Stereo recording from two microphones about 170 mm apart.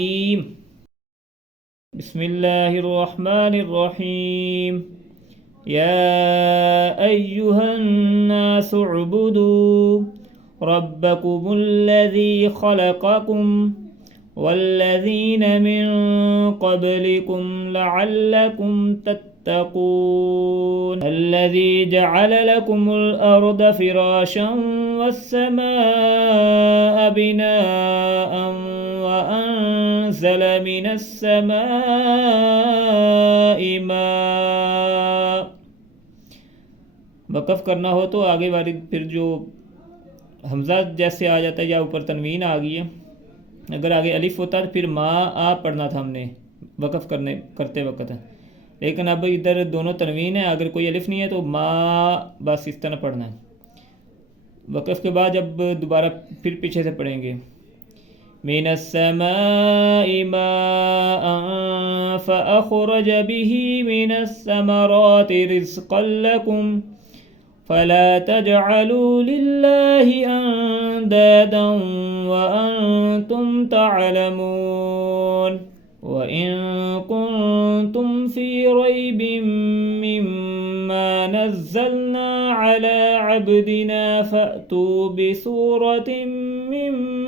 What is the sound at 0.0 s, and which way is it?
Mantra, 40° right (ahead or behind).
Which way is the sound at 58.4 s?
40° right (ahead or behind).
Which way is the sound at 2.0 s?
40° right (ahead or behind).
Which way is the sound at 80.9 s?
40° right (ahead or behind).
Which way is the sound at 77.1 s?
35° right (ahead or behind).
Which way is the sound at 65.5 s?
40° right (ahead or behind).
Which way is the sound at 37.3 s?
40° right (ahead or behind).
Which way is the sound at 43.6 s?
40° right (ahead or behind).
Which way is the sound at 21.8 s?
40° right (ahead or behind).